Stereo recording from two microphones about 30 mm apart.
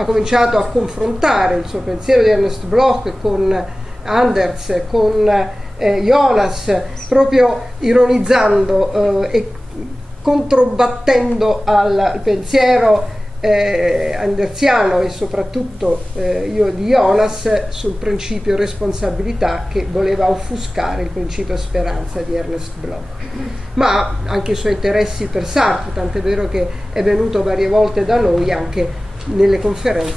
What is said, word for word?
Ha cominciato a confrontare il suo pensiero di Ernst Bloch con Anders, con eh, Jonas, proprio ironizzando eh, e controbattendo al pensiero eh, andersiano e soprattutto eh, io di Jonas sul principio responsabilità, che voleva offuscare il principio speranza di Ernst Bloch. Ma anche i suoi interessi per Sartre, tant'è vero che è venuto varie volte da noi anche nelle conferenze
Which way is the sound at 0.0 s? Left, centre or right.
Centre.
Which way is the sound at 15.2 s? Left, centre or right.
Centre.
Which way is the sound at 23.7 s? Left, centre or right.
Centre.